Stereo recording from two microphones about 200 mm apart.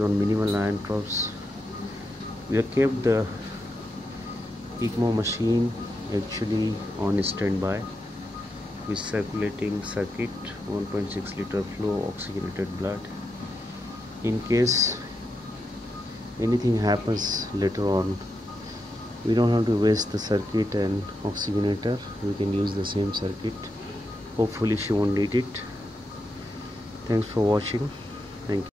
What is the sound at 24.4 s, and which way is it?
Speech, 20° right (ahead or behind).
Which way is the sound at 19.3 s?
20° right (ahead or behind).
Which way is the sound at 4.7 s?
15° right (ahead or behind).